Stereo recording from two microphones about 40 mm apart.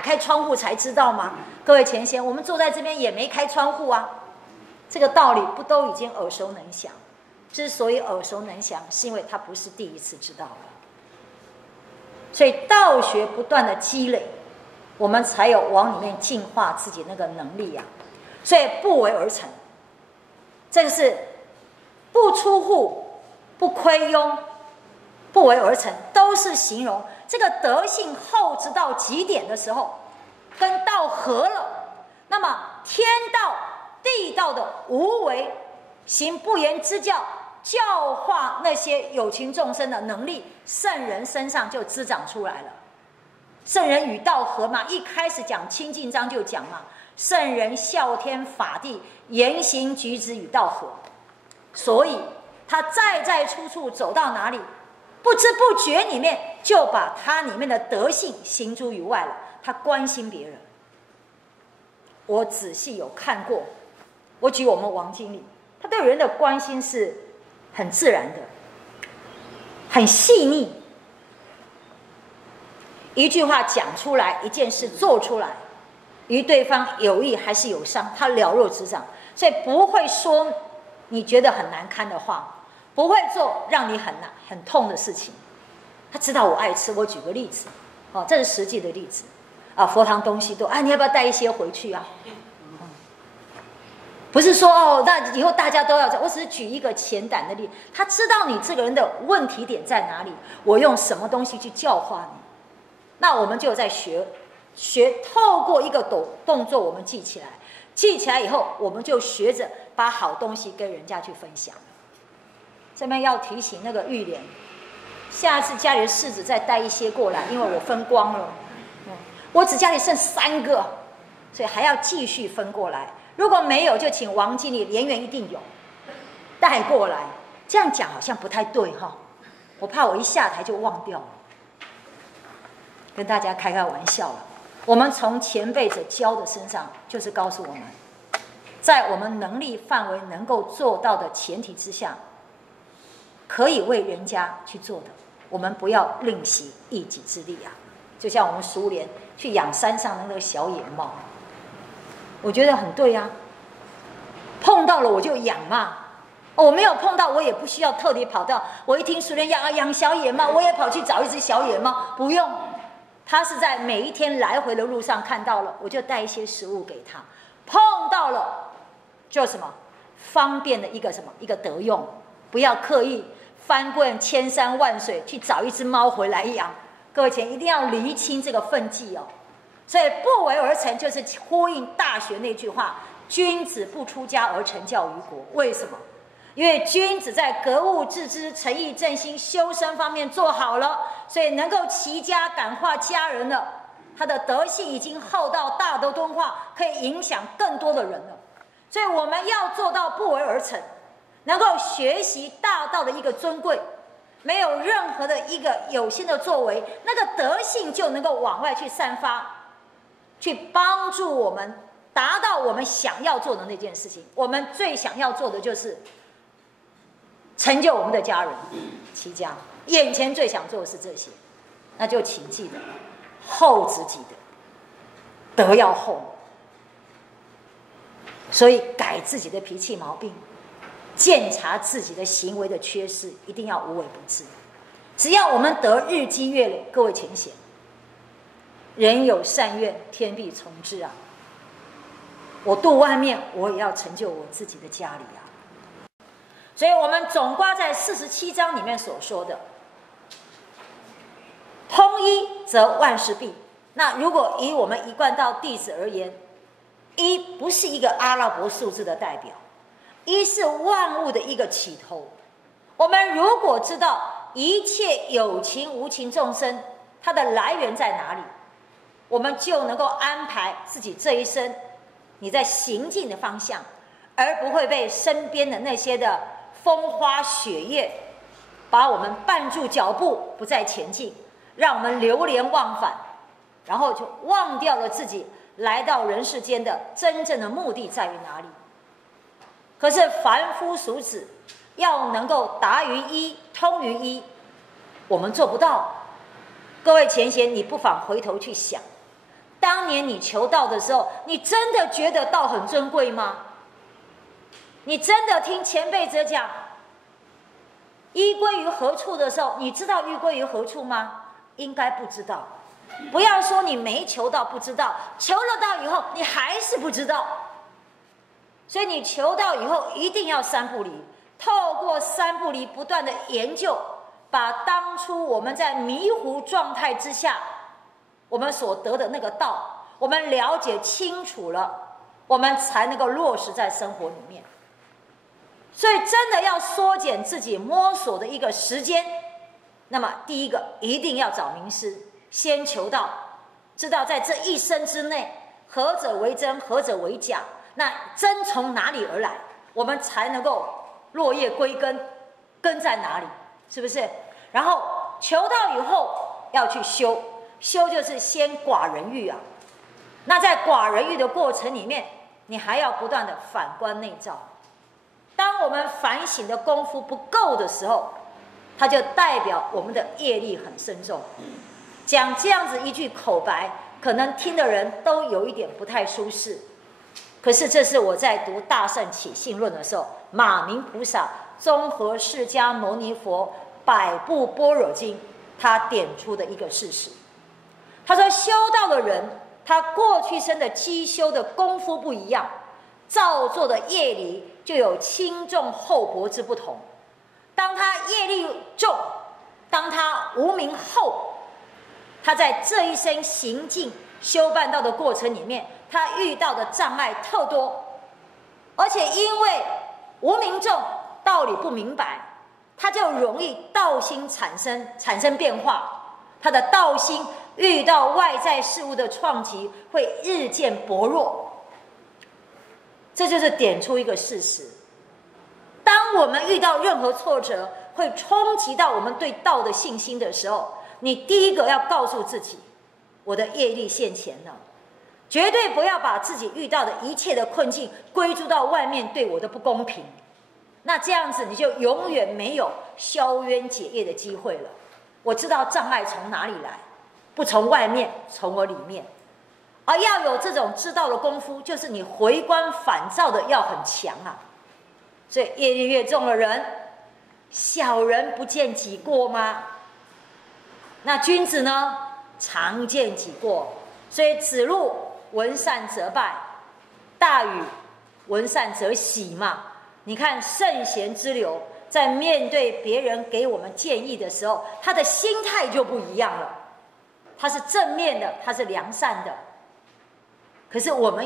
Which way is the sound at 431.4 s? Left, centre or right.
Left.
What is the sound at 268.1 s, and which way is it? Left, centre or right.
A woman's voice, left.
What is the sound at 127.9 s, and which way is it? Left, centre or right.
A woman's voice, left.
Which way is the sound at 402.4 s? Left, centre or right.
Left.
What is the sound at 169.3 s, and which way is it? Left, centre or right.
Speech, left.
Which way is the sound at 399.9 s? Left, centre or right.
Left.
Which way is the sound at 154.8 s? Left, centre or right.
Left.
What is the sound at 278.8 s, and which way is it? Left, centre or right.
A woman's voice, left.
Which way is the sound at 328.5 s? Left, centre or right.
Left.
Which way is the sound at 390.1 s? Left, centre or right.
Left.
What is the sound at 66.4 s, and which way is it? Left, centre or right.
A woman's voice, left.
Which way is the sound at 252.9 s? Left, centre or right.
Left.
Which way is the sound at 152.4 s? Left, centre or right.
Left.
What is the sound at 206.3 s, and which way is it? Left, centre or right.
A woman's voice, left.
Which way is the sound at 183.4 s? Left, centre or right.
Left.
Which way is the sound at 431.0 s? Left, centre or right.
Left.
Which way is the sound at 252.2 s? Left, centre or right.
Left.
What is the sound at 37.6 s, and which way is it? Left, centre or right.
A woman's voice, left.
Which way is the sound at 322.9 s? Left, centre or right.
Left.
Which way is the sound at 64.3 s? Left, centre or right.
Left.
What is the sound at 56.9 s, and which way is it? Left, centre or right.
A woman's voice, left.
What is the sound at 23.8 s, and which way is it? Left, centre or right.
A woman's voice, left.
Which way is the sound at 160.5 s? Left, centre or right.
Left.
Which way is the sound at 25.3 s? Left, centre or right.
Left.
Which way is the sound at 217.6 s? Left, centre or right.
Left.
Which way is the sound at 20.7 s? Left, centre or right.
Left.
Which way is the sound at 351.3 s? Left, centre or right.
Left.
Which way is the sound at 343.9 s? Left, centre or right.
Left.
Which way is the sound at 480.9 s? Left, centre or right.
Left.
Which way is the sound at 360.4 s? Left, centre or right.
Left.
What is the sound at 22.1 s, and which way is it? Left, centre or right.
A woman's voice, left.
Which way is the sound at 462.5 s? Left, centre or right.
Left.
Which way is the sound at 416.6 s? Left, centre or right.
Left.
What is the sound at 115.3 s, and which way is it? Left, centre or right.
A woman's voice, left.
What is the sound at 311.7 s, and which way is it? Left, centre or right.
A woman's voice, left.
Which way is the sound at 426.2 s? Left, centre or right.
Left.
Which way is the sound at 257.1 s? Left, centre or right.
Left.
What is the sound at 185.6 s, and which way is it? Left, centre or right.
A woman's voice, left.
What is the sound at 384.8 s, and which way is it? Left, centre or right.
A woman's voice, left.